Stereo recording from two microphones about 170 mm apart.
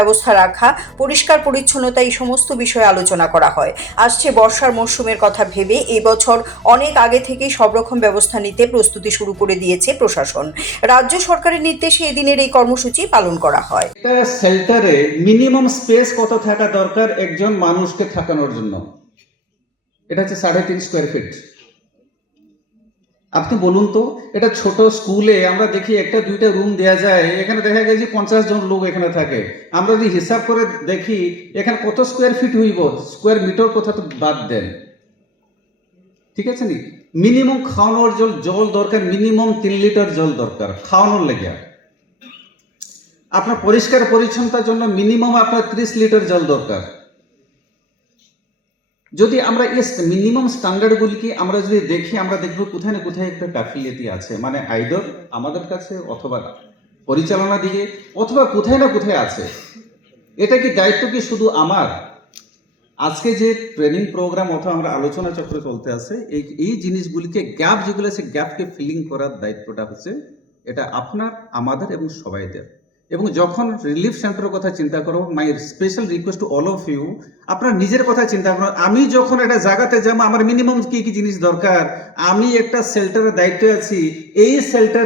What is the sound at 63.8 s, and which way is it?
Speech, 45° left (ahead or behind).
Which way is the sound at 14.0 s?
50° left (ahead or behind).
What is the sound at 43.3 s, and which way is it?
A man's voice, 45° left (ahead or behind).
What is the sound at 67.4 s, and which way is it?
A man's voice, 70° left (ahead or behind).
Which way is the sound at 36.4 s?
45° left (ahead or behind).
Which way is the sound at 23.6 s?
50° left (ahead or behind).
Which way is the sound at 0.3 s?
20° right (ahead or behind).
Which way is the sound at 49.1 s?
50° left (ahead or behind).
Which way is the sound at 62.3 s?
30° right (ahead or behind).